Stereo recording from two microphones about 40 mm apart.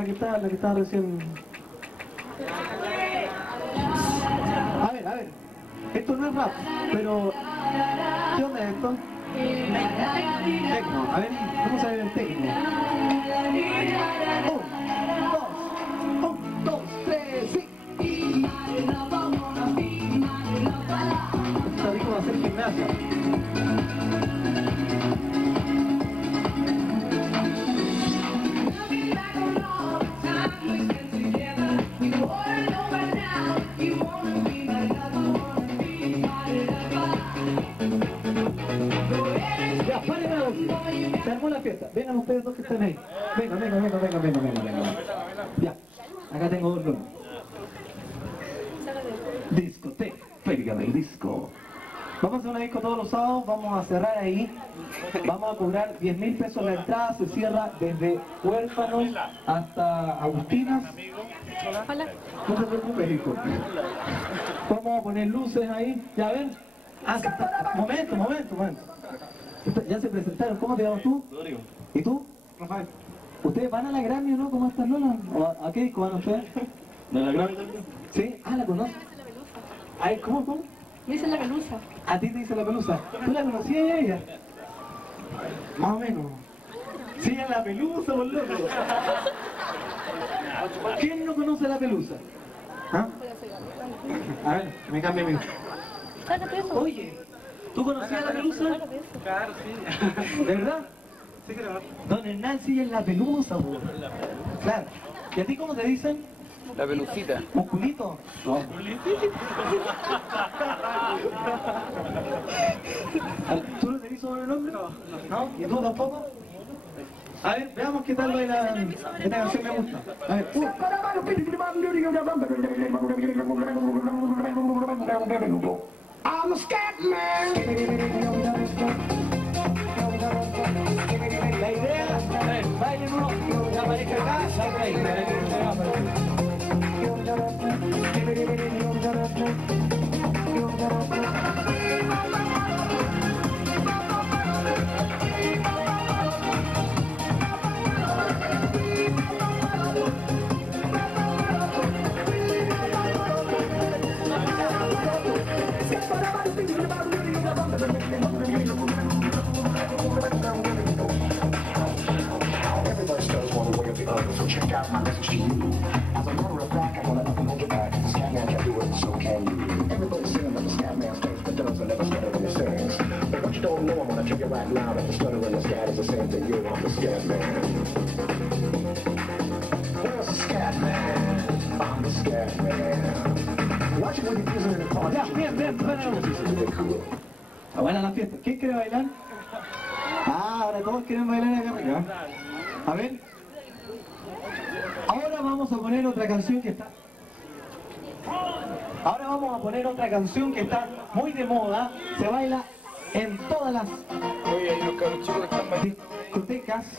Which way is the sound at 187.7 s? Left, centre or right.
Right.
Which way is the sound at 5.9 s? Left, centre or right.
Right.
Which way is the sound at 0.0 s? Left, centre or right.
Right.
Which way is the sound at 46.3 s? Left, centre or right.
Right.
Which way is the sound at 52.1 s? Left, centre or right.
Right.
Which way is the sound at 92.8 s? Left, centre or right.
Right.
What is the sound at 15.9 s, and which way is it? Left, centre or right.
Music, right.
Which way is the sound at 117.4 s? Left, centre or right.
Right.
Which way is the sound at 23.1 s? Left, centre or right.
Right.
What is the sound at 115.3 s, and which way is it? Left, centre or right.
A man's voice, right.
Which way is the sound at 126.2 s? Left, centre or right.
Right.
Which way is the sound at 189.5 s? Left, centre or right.
Right.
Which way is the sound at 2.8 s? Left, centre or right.
Right.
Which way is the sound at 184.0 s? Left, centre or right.
Right.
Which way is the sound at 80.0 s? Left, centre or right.
Right.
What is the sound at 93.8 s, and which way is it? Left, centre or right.
Speech, right.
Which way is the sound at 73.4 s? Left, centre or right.
Right.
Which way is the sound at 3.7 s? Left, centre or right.
Right.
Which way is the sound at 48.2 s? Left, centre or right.
Right.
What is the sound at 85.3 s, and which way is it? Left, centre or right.
A man's voice, right.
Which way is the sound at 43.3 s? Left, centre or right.
Right.